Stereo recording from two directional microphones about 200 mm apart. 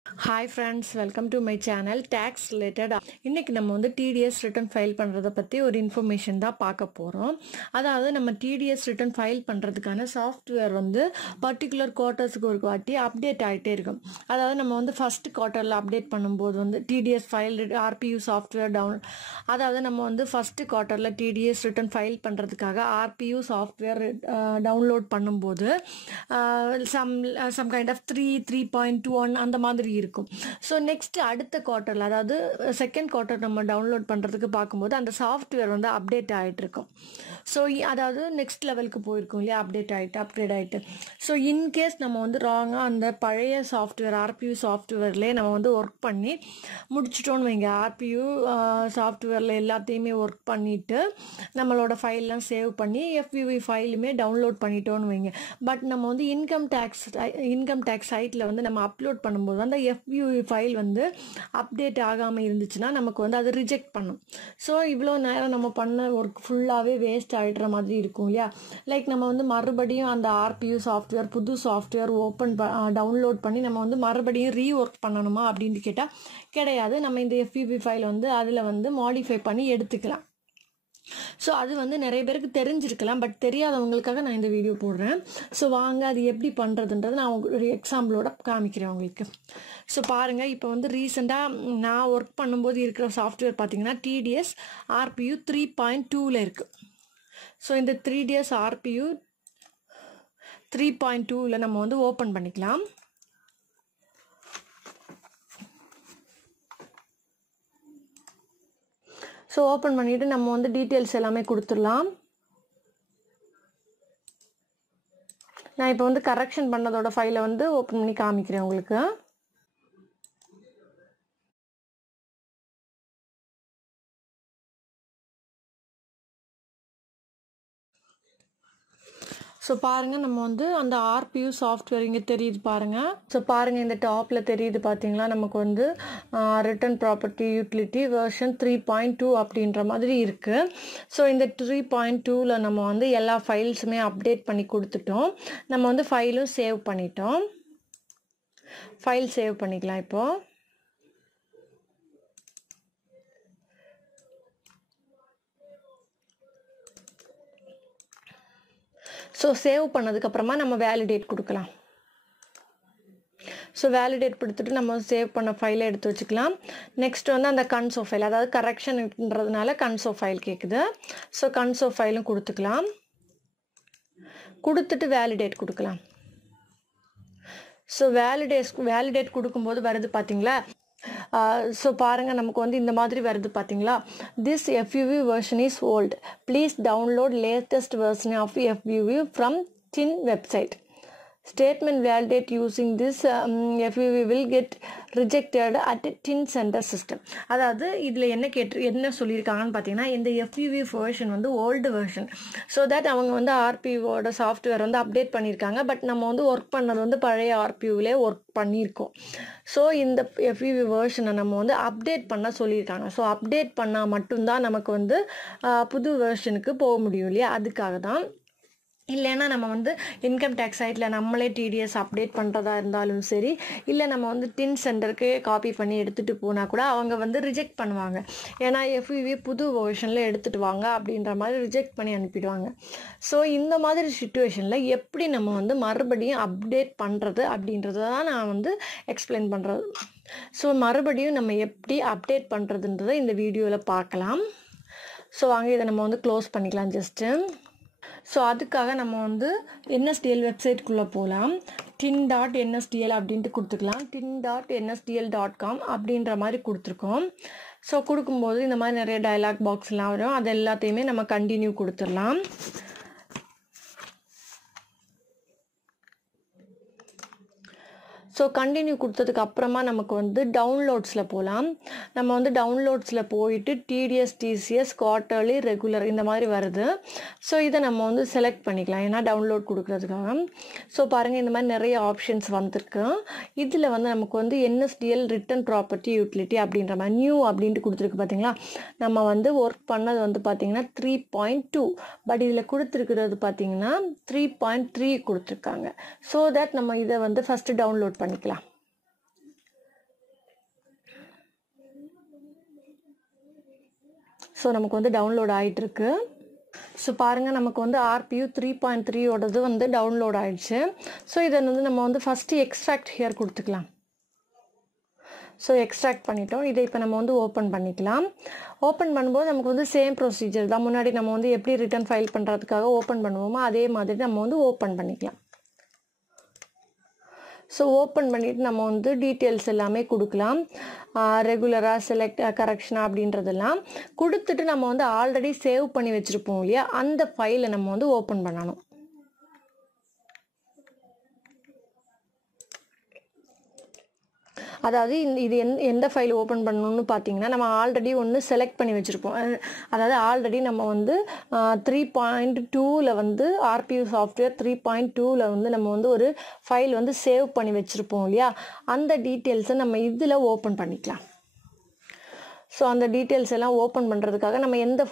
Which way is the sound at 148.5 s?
Centre (ahead or behind).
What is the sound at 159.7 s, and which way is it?
A woman's voice, centre (ahead or behind).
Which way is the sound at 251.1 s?
30° right (ahead or behind).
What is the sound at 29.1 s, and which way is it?
Speech, 30° right (ahead or behind).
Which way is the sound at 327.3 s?
Centre (ahead or behind).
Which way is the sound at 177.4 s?
Centre (ahead or behind).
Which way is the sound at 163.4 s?
Centre (ahead or behind).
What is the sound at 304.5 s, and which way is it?
A woman's voice, 10° right (ahead or behind).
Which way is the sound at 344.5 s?
Centre (ahead or behind).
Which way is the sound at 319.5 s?
10° right (ahead or behind).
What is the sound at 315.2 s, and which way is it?
Speech, 5° right (ahead or behind).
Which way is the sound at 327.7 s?
Centre (ahead or behind).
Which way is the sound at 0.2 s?
45° right (ahead or behind).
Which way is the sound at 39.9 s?
25° right (ahead or behind).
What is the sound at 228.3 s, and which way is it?
A woman's voice, 5° left (ahead or behind).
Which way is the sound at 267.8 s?
Centre (ahead or behind).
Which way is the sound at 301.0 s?
10° right (ahead or behind).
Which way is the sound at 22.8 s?
50° right (ahead or behind).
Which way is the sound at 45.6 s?
50° right (ahead or behind).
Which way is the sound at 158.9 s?
Centre (ahead or behind).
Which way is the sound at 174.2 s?
Centre (ahead or behind).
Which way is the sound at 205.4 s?
Centre (ahead or behind).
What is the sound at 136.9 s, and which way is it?
Speech, centre (ahead or behind).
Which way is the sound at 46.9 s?
35° right (ahead or behind).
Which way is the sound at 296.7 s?
15° right (ahead or behind).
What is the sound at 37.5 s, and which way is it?
Speech, 40° right (ahead or behind).